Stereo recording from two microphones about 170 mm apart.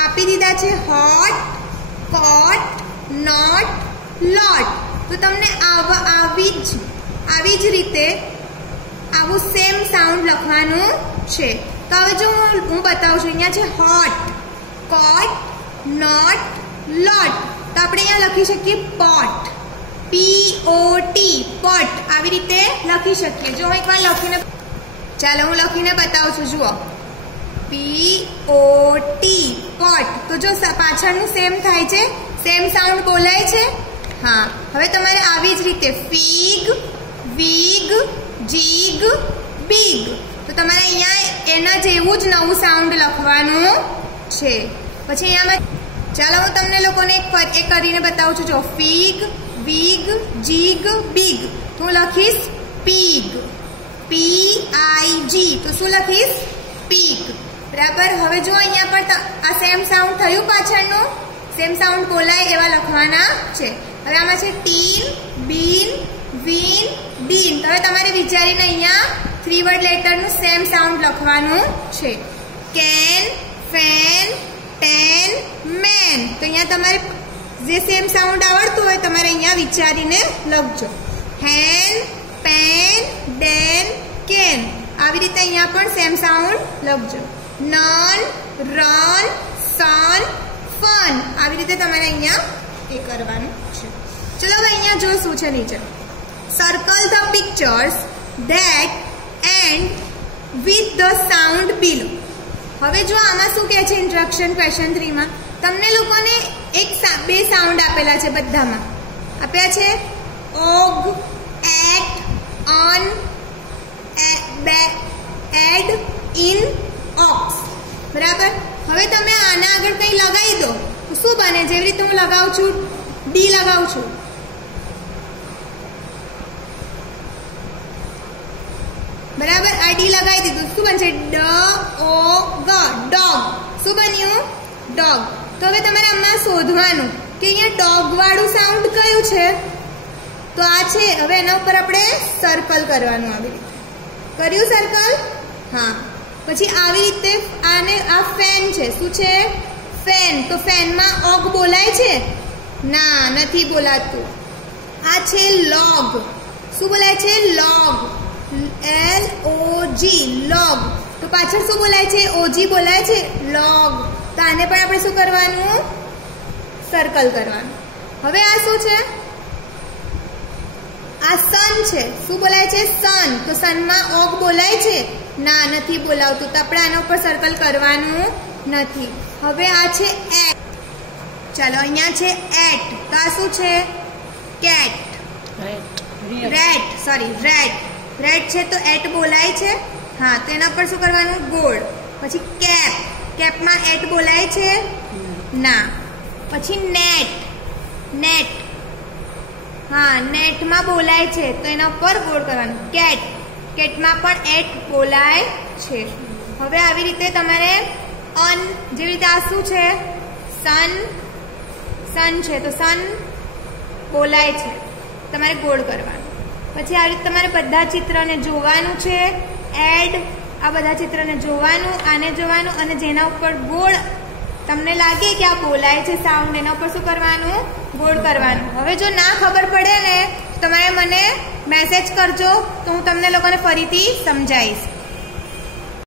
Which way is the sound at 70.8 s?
80° left.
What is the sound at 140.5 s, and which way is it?
A woman's voice, 70° left (ahead or behind).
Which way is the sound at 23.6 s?
75° left (ahead or behind).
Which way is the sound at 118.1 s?
80° left.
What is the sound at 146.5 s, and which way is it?
A woman's voice, 70° left (ahead or behind).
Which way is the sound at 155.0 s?
65° left (ahead or behind).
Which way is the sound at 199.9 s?
55° left (ahead or behind).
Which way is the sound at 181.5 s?
70° left (ahead or behind).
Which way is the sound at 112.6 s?
75° left (ahead or behind).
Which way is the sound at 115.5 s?
70° left (ahead or behind).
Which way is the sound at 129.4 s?
75° left (ahead or behind).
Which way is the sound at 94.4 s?
80° left.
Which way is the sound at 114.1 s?
70° left (ahead or behind).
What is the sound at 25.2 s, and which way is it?
A woman's voice, 75° left (ahead or behind).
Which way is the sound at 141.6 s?
65° left (ahead or behind).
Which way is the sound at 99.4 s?
80° left.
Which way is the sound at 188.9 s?
60° left (ahead or behind).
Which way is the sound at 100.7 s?
75° left (ahead or behind).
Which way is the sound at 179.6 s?
70° left (ahead or behind).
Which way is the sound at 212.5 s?
50° left (ahead or behind).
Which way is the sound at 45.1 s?
85° left.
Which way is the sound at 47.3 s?
80° left.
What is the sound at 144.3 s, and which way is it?
A woman's voice, 55° left (ahead or behind).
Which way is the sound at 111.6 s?
70° left (ahead or behind).